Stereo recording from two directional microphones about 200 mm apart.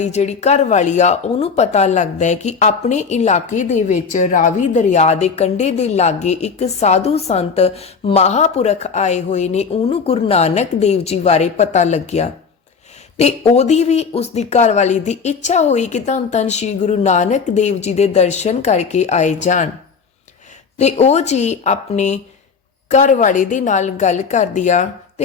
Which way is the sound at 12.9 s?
35° left (ahead or behind).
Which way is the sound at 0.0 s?
35° left (ahead or behind).